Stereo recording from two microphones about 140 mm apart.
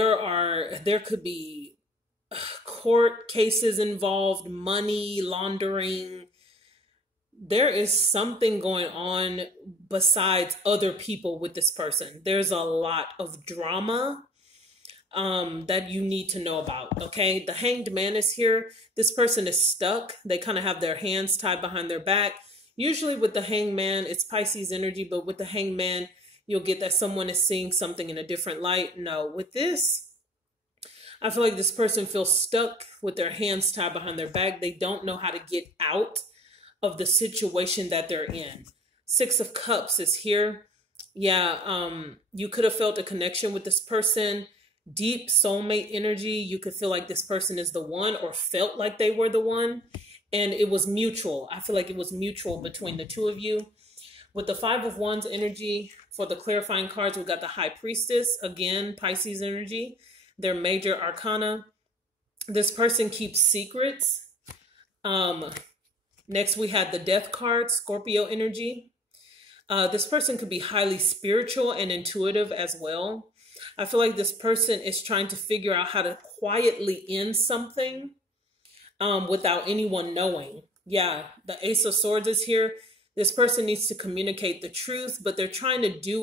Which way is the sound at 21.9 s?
40° right (ahead or behind).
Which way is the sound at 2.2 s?
45° right (ahead or behind).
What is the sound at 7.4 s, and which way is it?
Speech, 45° right (ahead or behind).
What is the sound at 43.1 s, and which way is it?
Speech, 45° right (ahead or behind).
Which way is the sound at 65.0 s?
40° right (ahead or behind).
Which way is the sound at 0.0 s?
45° right (ahead or behind).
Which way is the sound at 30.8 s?
45° right (ahead or behind).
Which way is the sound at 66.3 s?
50° right (ahead or behind).